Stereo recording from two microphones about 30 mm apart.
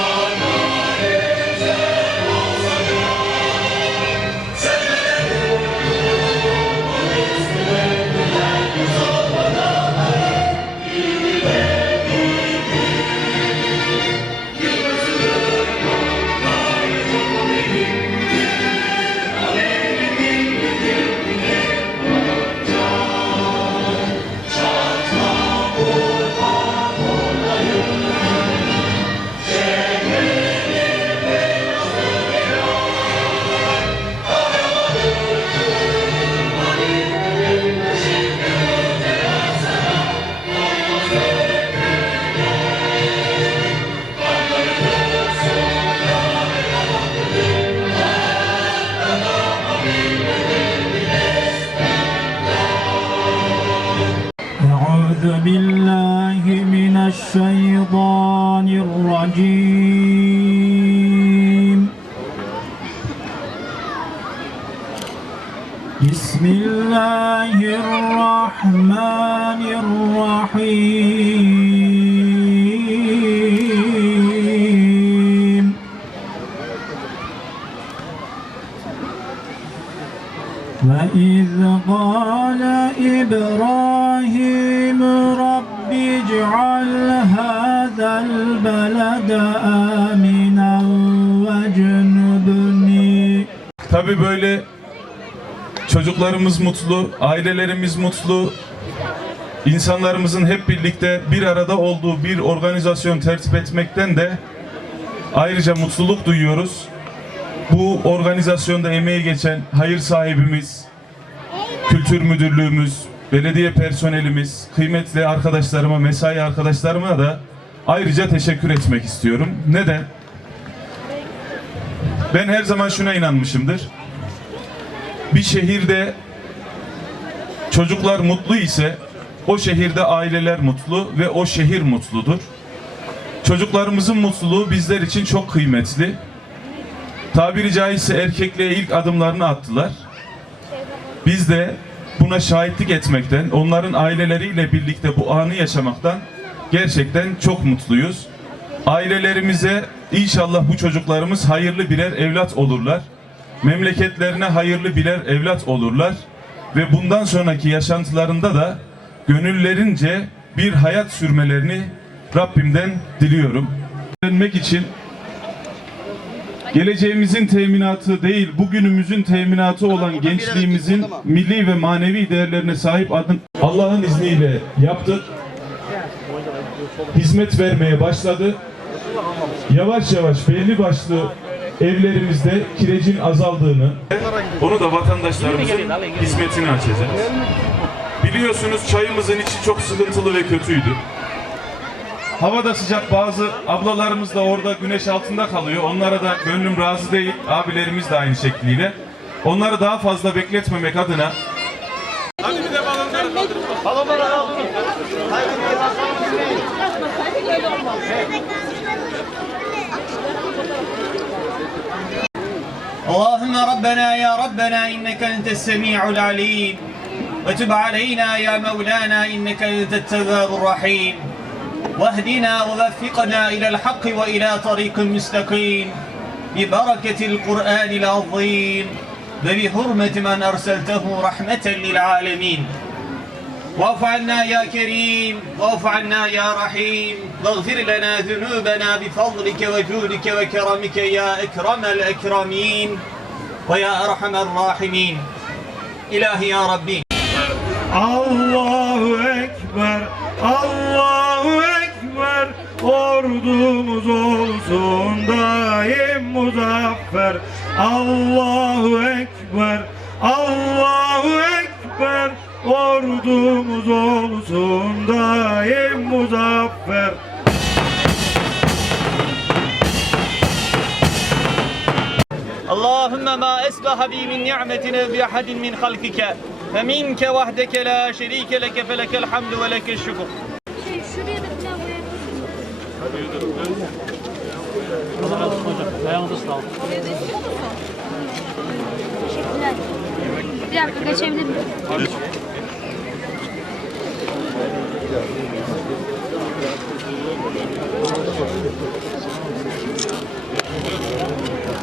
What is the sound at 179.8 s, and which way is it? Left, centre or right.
A man's voice, right.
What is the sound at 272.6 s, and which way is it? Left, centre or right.
A man's voice, right.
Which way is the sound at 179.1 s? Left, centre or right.
Centre.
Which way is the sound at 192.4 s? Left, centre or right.
Left.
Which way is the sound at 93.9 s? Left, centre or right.
Centre.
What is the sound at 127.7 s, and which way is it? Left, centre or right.
A man's voice, centre.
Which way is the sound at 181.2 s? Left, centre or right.
Centre.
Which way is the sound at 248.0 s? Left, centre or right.
Centre.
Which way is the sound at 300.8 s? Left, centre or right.
Centre.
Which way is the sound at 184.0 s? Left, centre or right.
Centre.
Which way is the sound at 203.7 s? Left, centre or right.
Centre.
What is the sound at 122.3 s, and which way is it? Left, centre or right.
A man's voice, centre.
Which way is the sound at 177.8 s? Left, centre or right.
Right.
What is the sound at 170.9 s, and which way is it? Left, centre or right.
A man's voice, centre.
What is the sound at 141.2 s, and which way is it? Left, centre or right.
Speech, centre.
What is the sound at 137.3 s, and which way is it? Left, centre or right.
A man's voice, centre.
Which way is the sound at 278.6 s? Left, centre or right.
Right.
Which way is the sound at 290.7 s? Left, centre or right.
Centre.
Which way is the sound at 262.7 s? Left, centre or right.
Centre.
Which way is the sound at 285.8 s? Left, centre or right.
Right.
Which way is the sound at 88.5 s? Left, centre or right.
Centre.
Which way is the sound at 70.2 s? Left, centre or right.
Centre.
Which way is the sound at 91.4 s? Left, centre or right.
Centre.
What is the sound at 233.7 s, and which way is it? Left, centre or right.
A man's voice, right.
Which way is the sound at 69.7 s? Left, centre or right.
Centre.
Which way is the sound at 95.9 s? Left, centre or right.
Centre.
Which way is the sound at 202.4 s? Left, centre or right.
Centre.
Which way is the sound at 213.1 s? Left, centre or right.
Centre.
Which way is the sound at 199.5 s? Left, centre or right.
Centre.